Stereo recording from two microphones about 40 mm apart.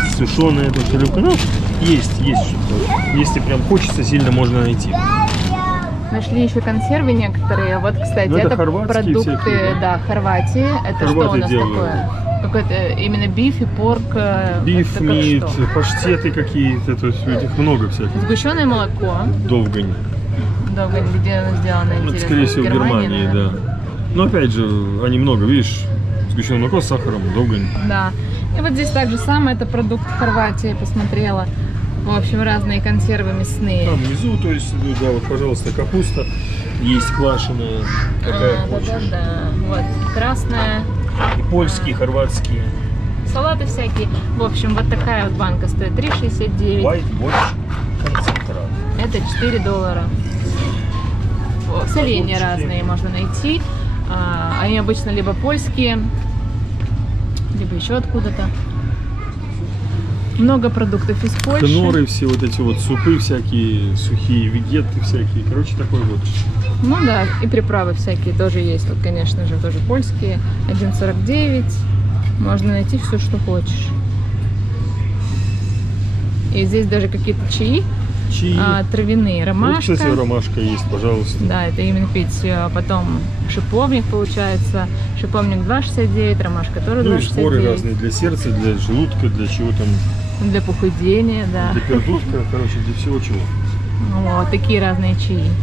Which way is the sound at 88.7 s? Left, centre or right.
Left.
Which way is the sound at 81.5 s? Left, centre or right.
Left.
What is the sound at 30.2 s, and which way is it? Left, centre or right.
A woman's voice, left.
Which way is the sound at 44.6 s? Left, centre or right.
Left.